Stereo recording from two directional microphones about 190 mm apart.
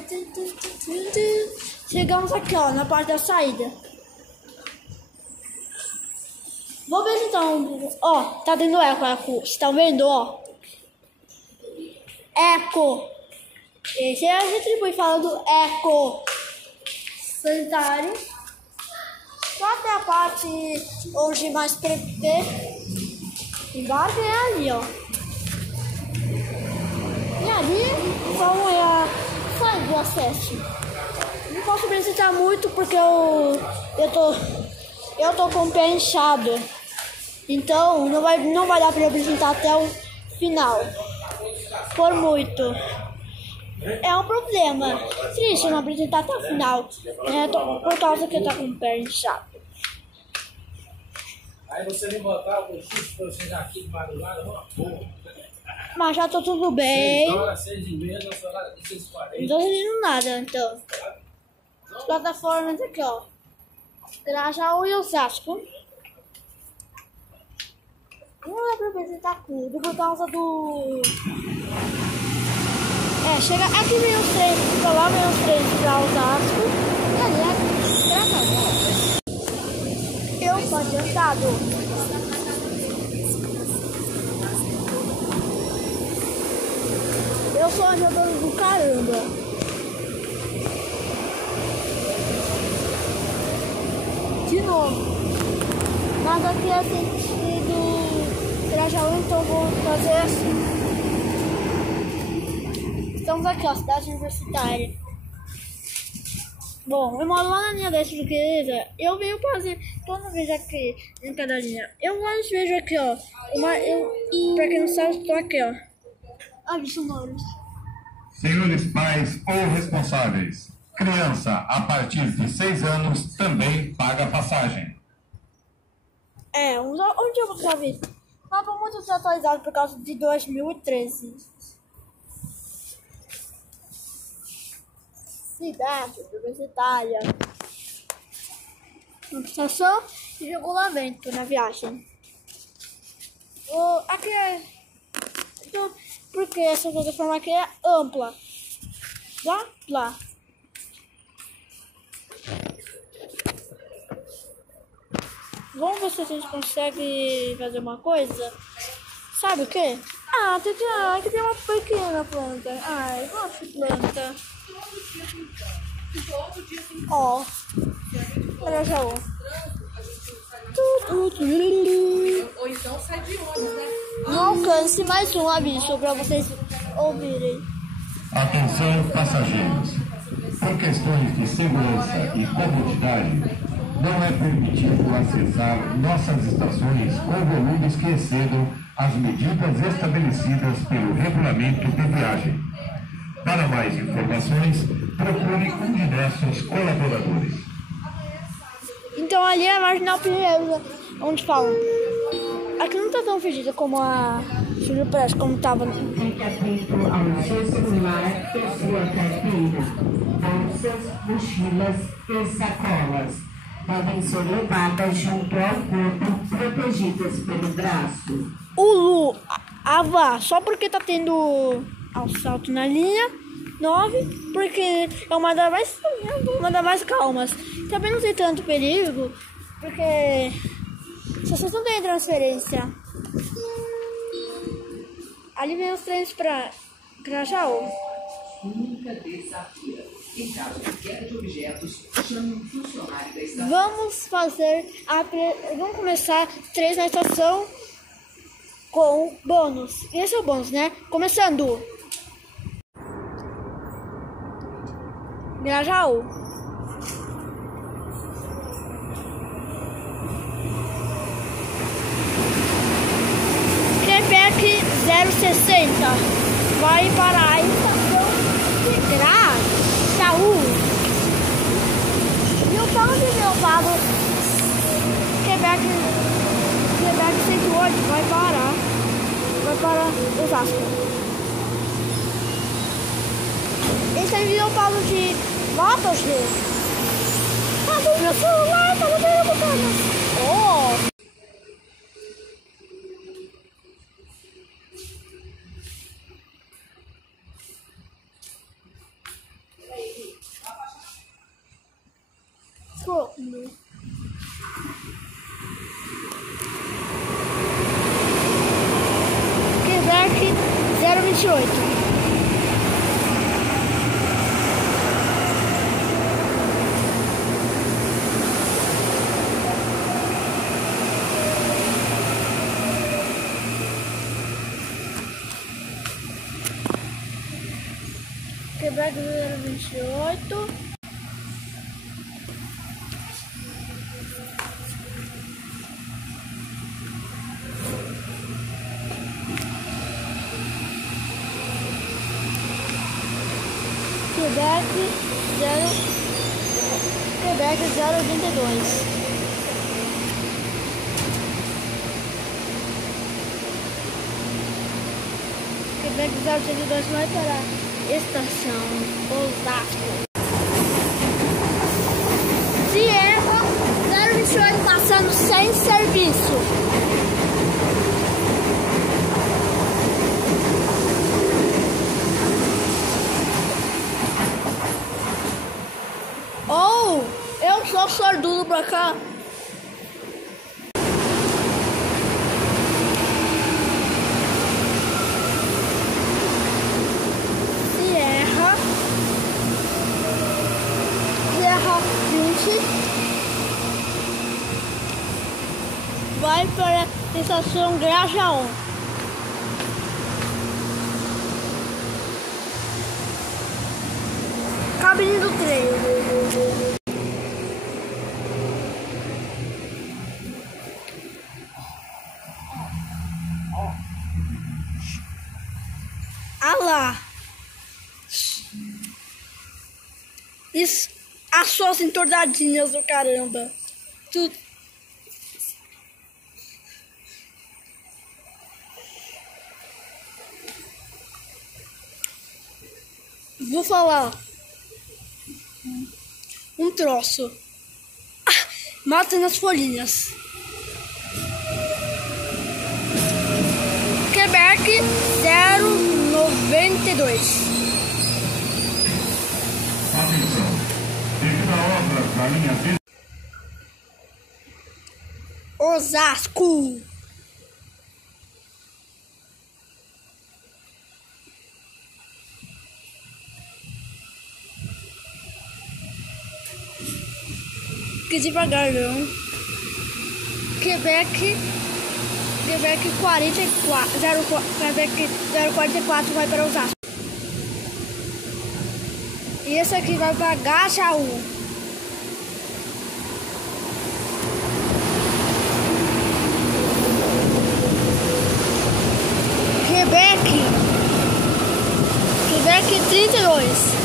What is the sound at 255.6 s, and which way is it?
A woman's voice, 5° left (ahead or behind).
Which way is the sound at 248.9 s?
Centre (ahead or behind).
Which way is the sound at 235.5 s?
10° left (ahead or behind).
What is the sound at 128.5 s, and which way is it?
A woman's voice, 30° left (ahead or behind).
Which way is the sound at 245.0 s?
15° left (ahead or behind).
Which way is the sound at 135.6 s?
10° left (ahead or behind).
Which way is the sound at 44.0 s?
10° left (ahead or behind).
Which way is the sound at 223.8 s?
20° right (ahead or behind).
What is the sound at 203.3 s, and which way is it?
A man's voice, centre (ahead or behind).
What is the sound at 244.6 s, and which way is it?
Speech, 5° right (ahead or behind).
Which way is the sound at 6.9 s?
5° left (ahead or behind).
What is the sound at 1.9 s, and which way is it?
A woman's voice, 15° left (ahead or behind).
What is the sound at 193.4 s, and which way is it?
A man's voice, centre (ahead or behind).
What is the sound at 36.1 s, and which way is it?
A woman's voice, 5° left (ahead or behind).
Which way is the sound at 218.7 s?
5° right (ahead or behind).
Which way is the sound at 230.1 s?
10° left (ahead or behind).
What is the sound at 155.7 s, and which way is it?
Speech, 5° left (ahead or behind).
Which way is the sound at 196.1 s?
Centre (ahead or behind).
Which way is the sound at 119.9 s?
30° right (ahead or behind).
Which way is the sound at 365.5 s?
10° left (ahead or behind).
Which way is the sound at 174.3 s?
5° right (ahead or behind).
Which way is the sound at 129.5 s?
5° left (ahead or behind).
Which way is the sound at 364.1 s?
50° left (ahead or behind).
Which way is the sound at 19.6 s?
5° right (ahead or behind).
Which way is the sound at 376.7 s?
5° left (ahead or behind).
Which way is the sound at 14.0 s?
Centre (ahead or behind).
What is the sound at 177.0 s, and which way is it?
A man's voice, 25° right (ahead or behind).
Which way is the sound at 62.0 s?
5° left (ahead or behind).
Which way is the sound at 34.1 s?
20° left (ahead or behind).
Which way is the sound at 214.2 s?
15° right (ahead or behind).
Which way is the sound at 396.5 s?
Centre (ahead or behind).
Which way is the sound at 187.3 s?
20° right (ahead or behind).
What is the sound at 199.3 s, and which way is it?
A woman's voice, 10° left (ahead or behind).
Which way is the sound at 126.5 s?
55° left (ahead or behind).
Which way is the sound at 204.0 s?
20° right (ahead or behind).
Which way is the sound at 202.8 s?
10° left (ahead or behind).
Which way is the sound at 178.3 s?
30° right (ahead or behind).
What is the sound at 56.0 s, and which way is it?
Speech, 10° left (ahead or behind).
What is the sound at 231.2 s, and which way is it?
Speech, 10° right (ahead or behind).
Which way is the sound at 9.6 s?
15° left (ahead or behind).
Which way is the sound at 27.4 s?
20° left (ahead or behind).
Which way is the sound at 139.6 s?
25° right (ahead or behind).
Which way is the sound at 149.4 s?
5° right (ahead or behind).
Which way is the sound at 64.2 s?
10° left (ahead or behind).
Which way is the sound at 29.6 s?
25° left (ahead or behind).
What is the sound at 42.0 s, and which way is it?
A woman's voice, centre (ahead or behind).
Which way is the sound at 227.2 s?
25° right (ahead or behind).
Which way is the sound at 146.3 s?
5° left (ahead or behind).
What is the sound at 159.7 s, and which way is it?
A child's voice, 5° left (ahead or behind).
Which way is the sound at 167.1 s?
Centre (ahead or behind).